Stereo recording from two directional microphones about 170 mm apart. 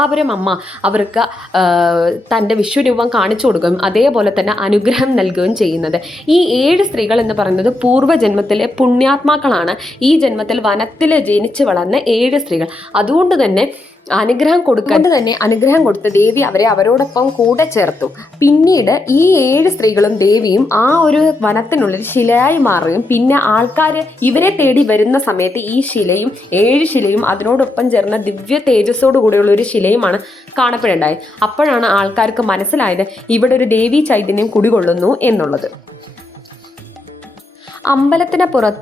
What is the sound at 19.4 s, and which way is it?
A woman's voice, 15° left (ahead or behind).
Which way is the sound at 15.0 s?
20° left (ahead or behind).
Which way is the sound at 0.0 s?
5° right (ahead or behind).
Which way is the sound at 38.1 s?
5° left (ahead or behind).